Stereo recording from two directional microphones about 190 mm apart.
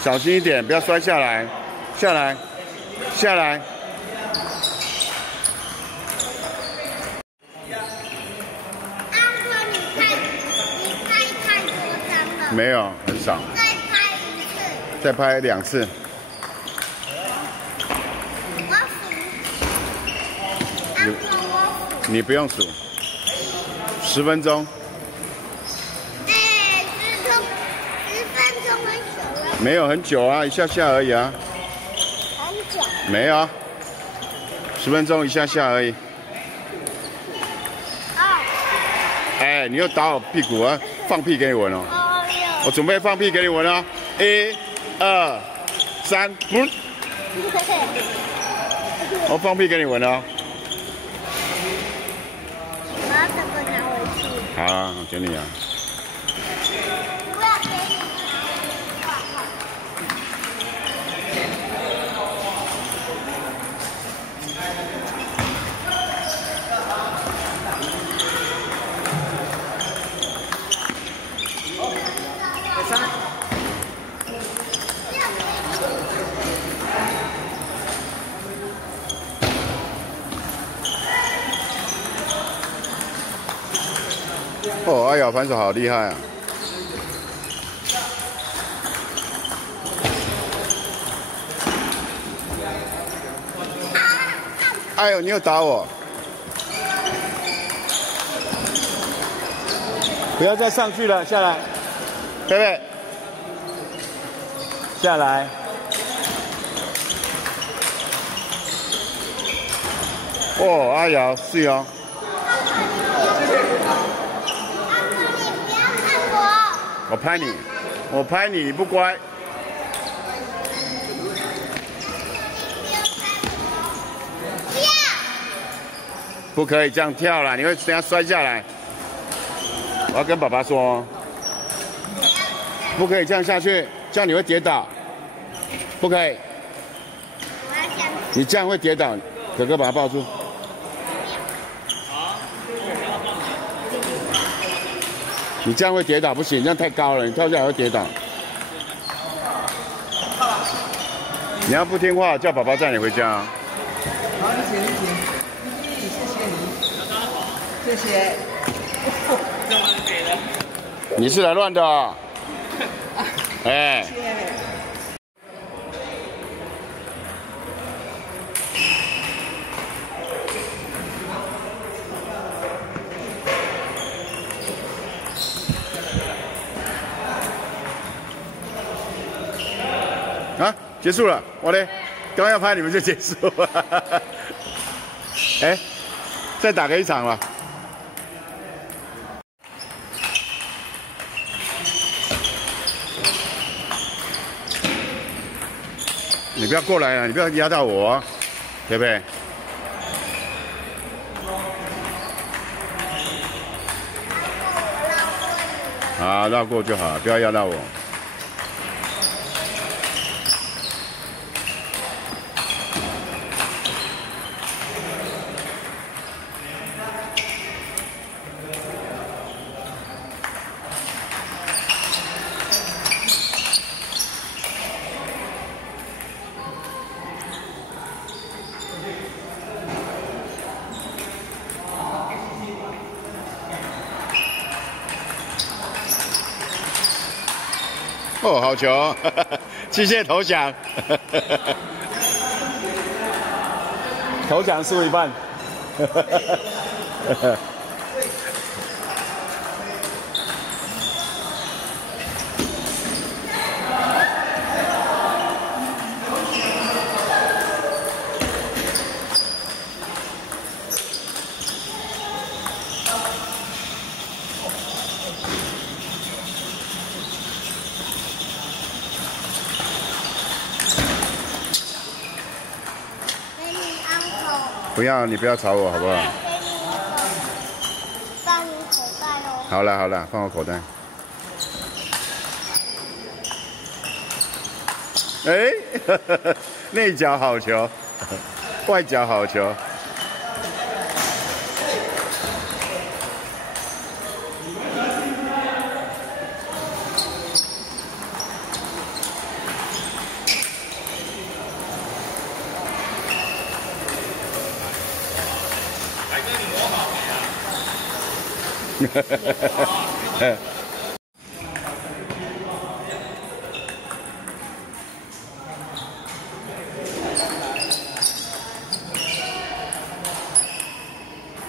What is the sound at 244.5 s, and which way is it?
Speech, 20° right (ahead or behind).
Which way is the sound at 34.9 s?
Centre (ahead or behind).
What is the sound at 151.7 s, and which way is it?
Speech, 5° right (ahead or behind).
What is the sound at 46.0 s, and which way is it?
Speech, centre (ahead or behind).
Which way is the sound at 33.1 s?
5° right (ahead or behind).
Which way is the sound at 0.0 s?
10° right (ahead or behind).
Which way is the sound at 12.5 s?
10° right (ahead or behind).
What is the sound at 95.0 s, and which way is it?
Speech, 15° right (ahead or behind).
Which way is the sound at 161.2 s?
5° right (ahead or behind).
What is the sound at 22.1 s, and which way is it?
Speech, 5° right (ahead or behind).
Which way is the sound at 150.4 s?
Centre (ahead or behind).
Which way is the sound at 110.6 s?
10° right (ahead or behind).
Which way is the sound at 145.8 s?
20° left (ahead or behind).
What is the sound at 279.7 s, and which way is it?
Speech, 10° right (ahead or behind).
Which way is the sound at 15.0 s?
10° right (ahead or behind).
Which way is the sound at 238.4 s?
Centre (ahead or behind).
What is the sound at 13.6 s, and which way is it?
Children playing, 50° left (ahead or behind).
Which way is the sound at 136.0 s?
20° left (ahead or behind).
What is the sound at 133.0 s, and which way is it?
A man's voice, 15° left (ahead or behind).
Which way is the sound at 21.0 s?
50° left (ahead or behind).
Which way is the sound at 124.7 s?
Centre (ahead or behind).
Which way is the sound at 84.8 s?
10° right (ahead or behind).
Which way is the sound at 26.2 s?
40° left (ahead or behind).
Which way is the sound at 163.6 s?
Centre (ahead or behind).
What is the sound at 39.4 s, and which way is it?
Speech, 5° right (ahead or behind).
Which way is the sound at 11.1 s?
50° left (ahead or behind).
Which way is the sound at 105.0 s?
15° right (ahead or behind).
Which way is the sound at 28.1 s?
45° left (ahead or behind).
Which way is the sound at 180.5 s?
10° right (ahead or behind).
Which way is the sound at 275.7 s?
10° right (ahead or behind).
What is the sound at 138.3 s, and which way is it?
Speech, 20° left (ahead or behind).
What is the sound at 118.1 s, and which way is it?
Speech, 10° right (ahead or behind).